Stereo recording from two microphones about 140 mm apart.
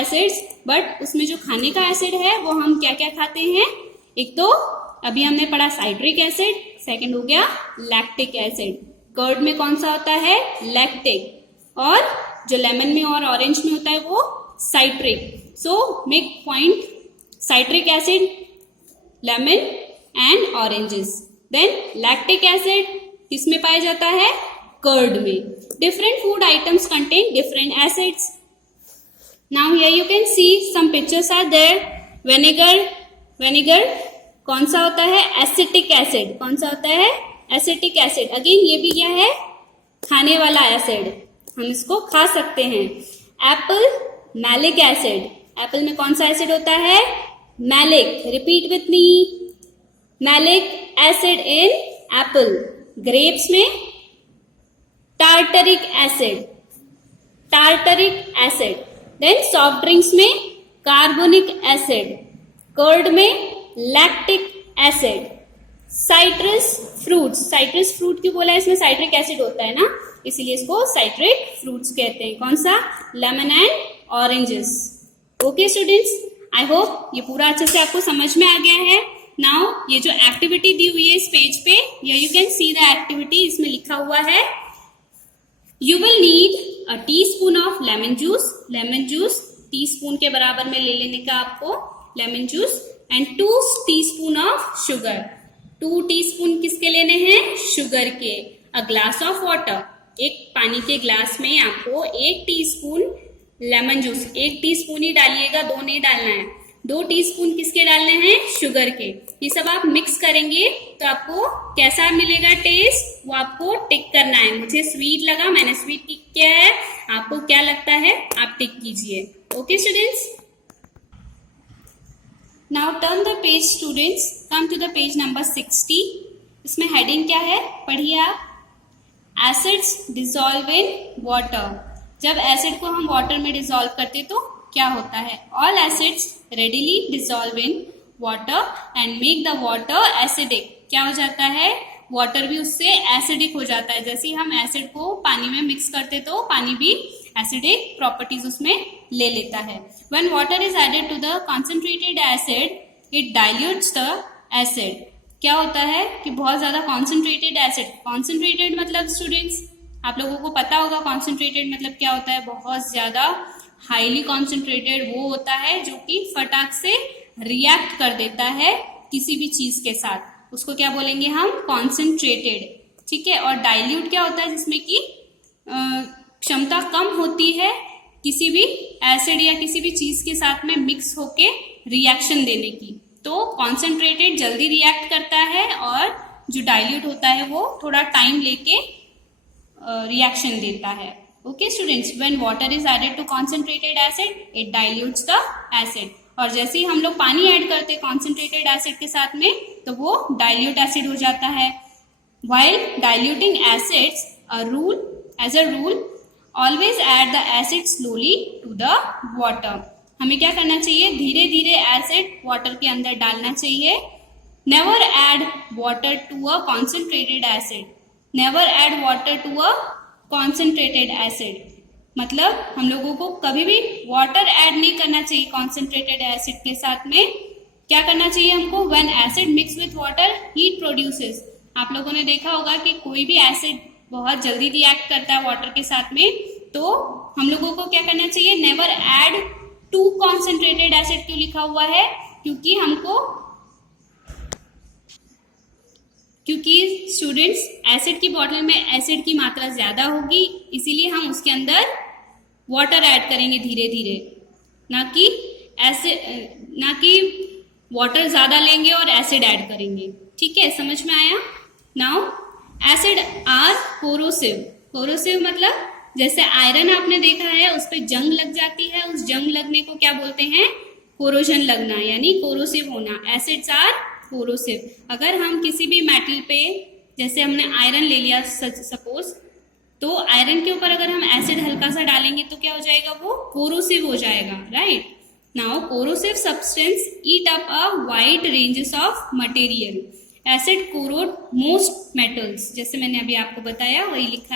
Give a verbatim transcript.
Acids, but उसमें जो खाने का एसिड है वो हम क्या क्या खाते हैं? एक तो अभी हमने पढ़ा साइट्रिक एसिड, सेकंड हो गया लैक्टिक एसिड। कर्ड में कौन सा होता है? लैक्टिक, और जो लेमन में और ऑरेंज में होता है वो citric. So make point citric acid, lemon and oranges. Then lactic acid किसमें पाया जाता है? कर्ड में। Different food items contain different acids. Now here you can see some pictures are there. Vinegar, vinegar कौन सा होता है? Acetic acid. कौन सा होता है? Acetic acid. Again ये भी क्या है? खाने वाला एसिड, हम इसको खा सकते हैं। Apple, malic acid. Apple में कौन सा एसिड होता है? Malic. Repeat with me. Malic acid in apple. Grapes में tartaric acid, tartaric acid. Then soft drinks में कार्बोनिक एसिड, कर्ड में lactic acid. Citrus fruits, citrus fruit क्यों बोला है? इसमें साइट्रिक एसिड होता है ना, इसीलिए इसको साइट्रिक फ्रूट्स कहते हैं। कौन सा? Lemon and oranges. Okay students, I hope ये पूरा अच्छे से आपको समझ में आ गया है। नाउ ये जो एक्टिविटी दी हुई है इस पेज पे, you can see the activity, इसमें लिखा हुआ है You will need a teaspoon of lemon juice. Lemon juice teaspoon के बराबर में ले लेने का आपको lemon juice and two teaspoon of sugar. Two teaspoon किसके लेने हैं? Sugar के। A glass of water. एक पानी के ग्लास में आपको एक टीस्पून लेमन जूस, एक टीस्पून ही डालिएगा, दो नहीं डालना है। दो टीस्पून किसके डालने हैं? शुगर के। ये सब आप मिक्स करेंगे तो आपको कैसा मिलेगा टेस्ट, वो आपको टिक करना है। मुझे स्वीट लगा, मैंने स्वीट टिक किया है, आपको क्या लगता है आप टिक कीजिए। Okay students, now turn the page students, come to the page number sixty. इसमें हेडिंग क्या है पढ़िए आप। Acids dissolve in water. जब एसिड को हम वाटर में डिसॉल्व करते तो क्या होता है? All acids readily dissolve in water and make the water acidic. क्या हो जाता है? वाटर भी उससे एसिडिक हो जाता है। जैसे हम एसिड को पानी में मिक्स करते तो पानी भी एसिडिक प्रॉपर्टीज उसमें ले लेता है। When water is added to the concentrated acid it dilutes the acid. क्या होता है कि बहुत ज्यादा कॉन्सेंट्रेटेड एसिड, कॉन्सेंट्रेटेड मतलब स्टूडेंट्स आप लोगों को पता होगा कॉन्सेंट्रेटेड मतलब क्या होता है? बहुत ज्यादा हाईली कॉन्सेंट्रेटेड वो होता है जो कि फटाक से रिएक्ट कर देता है किसी भी चीज के साथ, उसको क्या बोलेंगे हम? कॉन्सेंट्रेटेड। ठीक है। और डाइल्यूट क्या होता है? जिसमें कि क्षमता कम होती है किसी भी एसिड या किसी भी चीज के साथ में मिक्स होके रिएक्शन देने की। तो कॉन्सेंट्रेटेड जल्दी रिएक्ट करता है और जो डाइल्यूट होता है वो थोड़ा टाइम लेके रिएक्शन देता है। Okay students, when water is added to concentrated acid it dilutes the acid. और जैसे ही हम लोग पानी ऐड करते हैं कॉन्सेंट्रेटेड एसिड के साथ में तो वो डाइल्यूट एसिड हो जाता है। While diluting acids a rule as a rule always add the acid slowly to the water. हमें क्या करना चाहिए? धीरे धीरे एसिड वाटर के अंदर डालना चाहिए। Never add water to a concentrated acid. Never add water to a concentrated acid मतलब हम लोगों को कभी भी वाटर ऐड नहीं करना चाहिए कॉन्सेंट्रेटेड एसिड के साथ में। क्या करना चाहिए हमको? When acid mix with water heat produces. आप लोगों ने देखा होगा कि कोई भी एसिड बहुत जल्दी रिएक्ट करता है वाटर के साथ में, तो हम लोगों को क्या करना चाहिए? Never add to concentrated acid. क्यों लिखा हुआ है? क्योंकि हमको क्योंकि स्टूडेंट्स एसिड की बॉटल में एसिड की मात्रा ज्यादा होगी, इसीलिए हम उसके अंदर वाटर ऐड करेंगे धीरे धीरे, ना कि एसिड ना कि वाटर ज्यादा लेंगे और एसिड ऐड करेंगे। ठीक है, समझ में आया? Now acid are corrosive. Corrosive मतलब जैसे आयरन आपने देखा है उस पर जंग लग जाती है, उस जंग लगने को क्या बोलते हैं? कोरोजन लगना, यानी कोरोसिव होना। Acids are corrosive. अगर हम किसी भी मेटल पे, जैसे हमने आयरन ले लिया सपोज, तो आयरन के ऊपर अगर हम एसिड हल्का सा डालेंगे तो क्या हो जाएगा? वो कोरोसिव हो जाएगा, right? Now corrosive substance eat up a wide ranges of material. Acid corrode most metals, जैसे मैंने अभी आपको बताया वही लिखा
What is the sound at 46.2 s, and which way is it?
A woman's voice, 55° right (ahead or behind).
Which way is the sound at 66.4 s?
55° right (ahead or behind).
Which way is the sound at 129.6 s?
45° right (ahead or behind).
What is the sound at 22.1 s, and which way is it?
A woman's voice, 50° right (ahead or behind).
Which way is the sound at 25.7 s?
55° right (ahead or behind).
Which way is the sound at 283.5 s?
50° right (ahead or behind).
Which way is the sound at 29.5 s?
50° right (ahead or behind).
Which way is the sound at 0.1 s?
50° right (ahead or behind).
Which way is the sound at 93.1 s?
45° right (ahead or behind).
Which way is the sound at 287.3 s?
55° right (ahead or behind).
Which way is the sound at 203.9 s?
45° right (ahead or behind).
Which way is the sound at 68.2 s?
50° right (ahead or behind).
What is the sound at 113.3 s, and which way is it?
A woman's voice, 40° right (ahead or behind).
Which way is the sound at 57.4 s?
55° right (ahead or behind).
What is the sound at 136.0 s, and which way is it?
A woman's voice, 45° right (ahead or behind).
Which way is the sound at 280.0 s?
55° right (ahead or behind).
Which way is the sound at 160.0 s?
40° right (ahead or behind).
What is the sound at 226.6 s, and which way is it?
A woman's voice, 55° right (ahead or behind).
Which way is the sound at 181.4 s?
40° right (ahead or behind).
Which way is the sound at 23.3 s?
50° right (ahead or behind).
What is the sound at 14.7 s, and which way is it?
A woman's voice, 55° right (ahead or behind).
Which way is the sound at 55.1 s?
60° right (ahead or behind).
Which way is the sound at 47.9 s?
10° right (ahead or behind).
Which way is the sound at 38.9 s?
50° right (ahead or behind).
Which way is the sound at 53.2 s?
55° right (ahead or behind).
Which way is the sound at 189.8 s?
45° right (ahead or behind).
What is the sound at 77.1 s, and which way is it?
A woman's voice, 50° right (ahead or behind).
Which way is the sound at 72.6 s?
50° right (ahead or behind).